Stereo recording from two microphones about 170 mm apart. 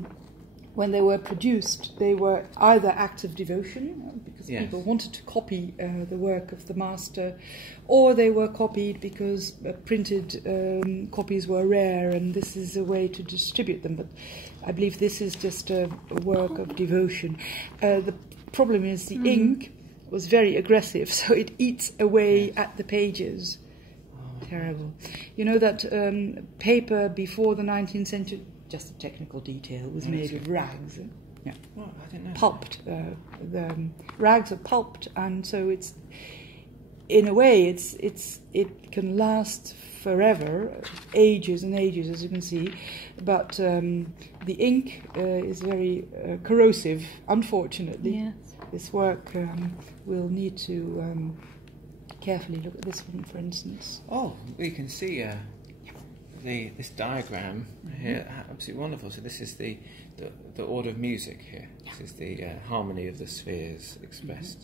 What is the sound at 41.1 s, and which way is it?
Speech, 55° right (ahead or behind).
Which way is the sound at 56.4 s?
45° right (ahead or behind).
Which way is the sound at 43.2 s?
55° right (ahead or behind).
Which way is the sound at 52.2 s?
55° right (ahead or behind).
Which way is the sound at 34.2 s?
55° right (ahead or behind).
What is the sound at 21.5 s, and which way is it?
Speech, 60° right (ahead or behind).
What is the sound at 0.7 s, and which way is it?
Speech, 50° right (ahead or behind).